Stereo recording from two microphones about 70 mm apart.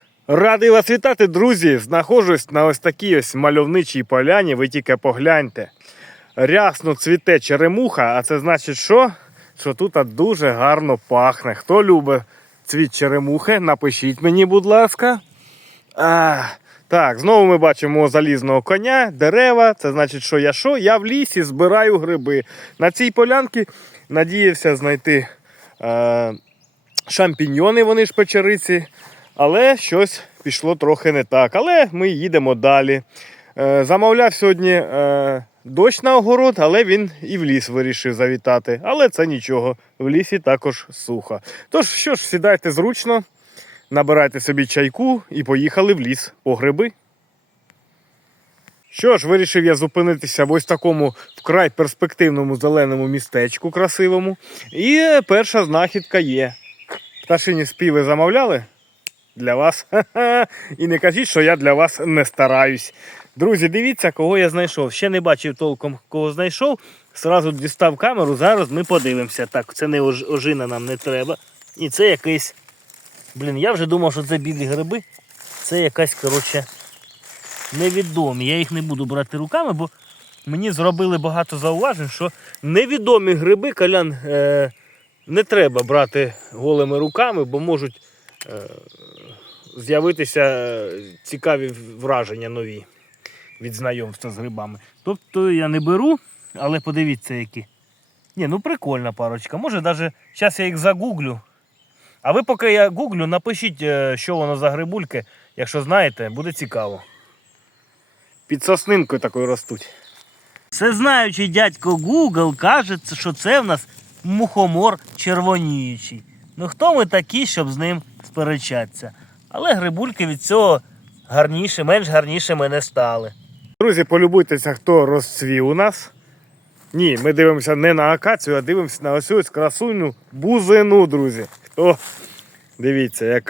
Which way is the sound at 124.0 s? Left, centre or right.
Right.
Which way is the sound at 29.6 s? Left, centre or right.
Right.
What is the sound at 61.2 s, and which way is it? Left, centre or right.
Speech, centre.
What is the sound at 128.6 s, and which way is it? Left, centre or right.
Speech, right.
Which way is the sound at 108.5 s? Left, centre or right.
Centre.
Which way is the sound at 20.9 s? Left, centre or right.
Right.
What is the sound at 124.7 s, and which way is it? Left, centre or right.
Speech, right.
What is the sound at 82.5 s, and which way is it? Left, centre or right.
Speech, centre.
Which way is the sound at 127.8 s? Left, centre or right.
Right.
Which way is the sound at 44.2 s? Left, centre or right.
Right.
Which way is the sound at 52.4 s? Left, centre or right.
Right.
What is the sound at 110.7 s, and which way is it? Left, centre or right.
Speech, left.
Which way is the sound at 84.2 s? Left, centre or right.
Right.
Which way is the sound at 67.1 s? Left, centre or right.
Centre.